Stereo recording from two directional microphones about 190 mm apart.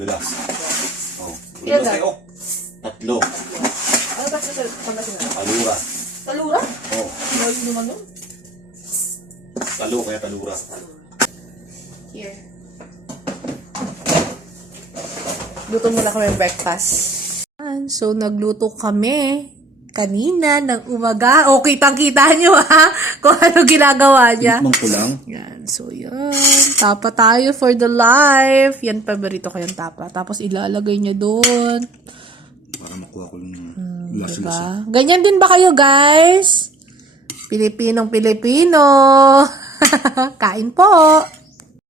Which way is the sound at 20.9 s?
15° right (ahead or behind).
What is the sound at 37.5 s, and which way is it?
Speech, 15° right (ahead or behind).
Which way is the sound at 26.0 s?
20° right (ahead or behind).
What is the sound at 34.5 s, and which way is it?
A woman's voice, 25° right (ahead or behind).